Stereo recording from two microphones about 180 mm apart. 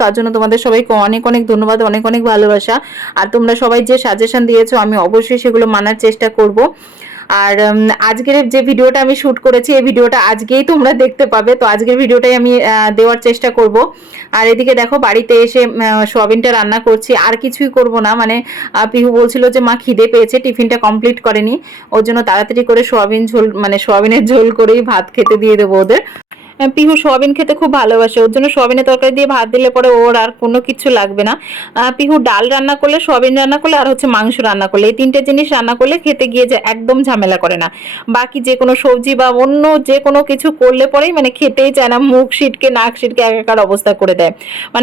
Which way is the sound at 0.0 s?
15° right (ahead or behind).